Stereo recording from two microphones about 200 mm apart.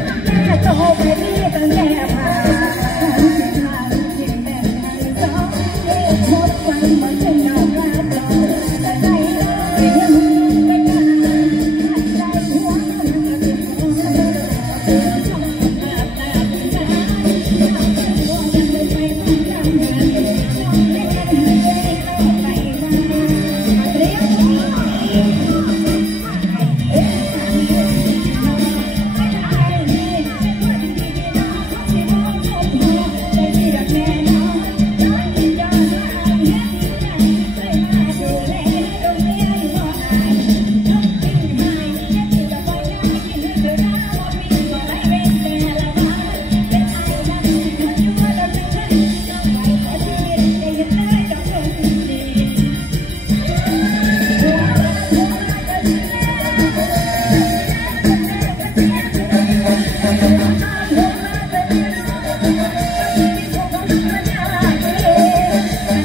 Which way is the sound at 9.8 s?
25° right (ahead or behind).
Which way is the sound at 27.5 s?
35° right (ahead or behind).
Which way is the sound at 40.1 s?
35° right (ahead or behind).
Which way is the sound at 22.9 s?
35° right (ahead or behind).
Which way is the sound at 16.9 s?
35° right (ahead or behind).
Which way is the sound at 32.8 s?
35° right (ahead or behind).